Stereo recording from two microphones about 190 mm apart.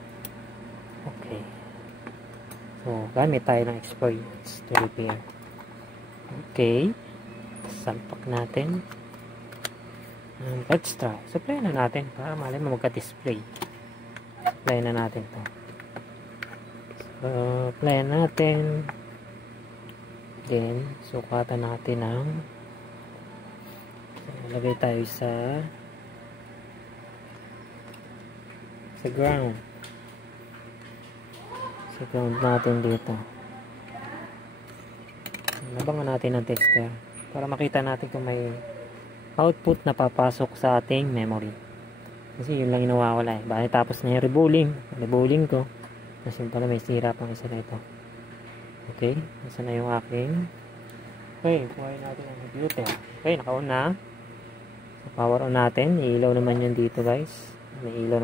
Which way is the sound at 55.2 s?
15° left (ahead or behind).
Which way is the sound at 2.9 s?
15° right (ahead or behind).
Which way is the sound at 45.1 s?
20° left (ahead or behind).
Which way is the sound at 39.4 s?
25° left (ahead or behind).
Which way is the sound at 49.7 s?
15° right (ahead or behind).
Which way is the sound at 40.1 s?
5° left (ahead or behind).